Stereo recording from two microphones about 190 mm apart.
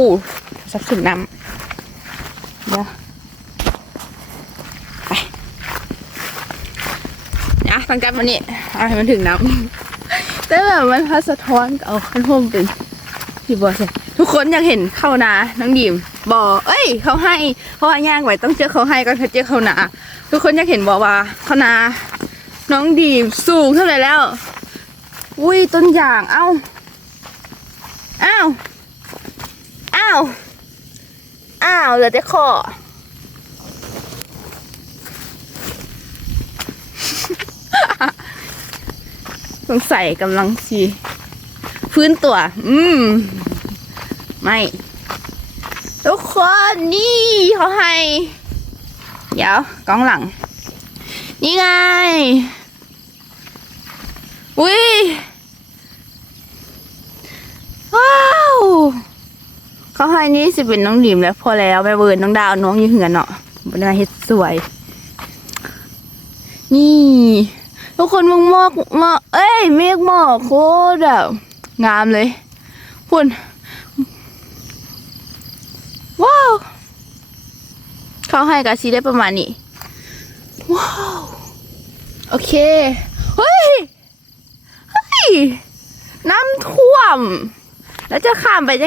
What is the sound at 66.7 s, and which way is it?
Speech, 5° right (ahead or behind).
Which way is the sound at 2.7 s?
20° right (ahead or behind).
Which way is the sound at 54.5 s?
5° left (ahead or behind).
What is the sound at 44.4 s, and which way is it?
Speech, 10° right (ahead or behind).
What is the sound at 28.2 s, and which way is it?
Walk, 15° right (ahead or behind).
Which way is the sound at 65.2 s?
5° right (ahead or behind).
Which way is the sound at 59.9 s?
10° right (ahead or behind).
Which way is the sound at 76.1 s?
Centre (ahead or behind).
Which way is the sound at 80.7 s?
Centre (ahead or behind).